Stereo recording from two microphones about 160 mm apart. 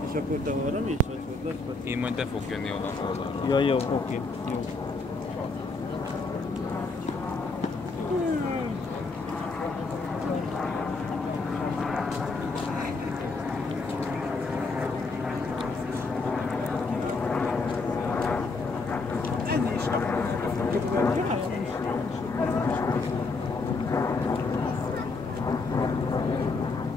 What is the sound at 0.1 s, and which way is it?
Speech, 50° right (ahead or behind).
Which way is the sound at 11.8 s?
Centre (ahead or behind).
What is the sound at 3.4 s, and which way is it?
Speech, 30° left (ahead or behind).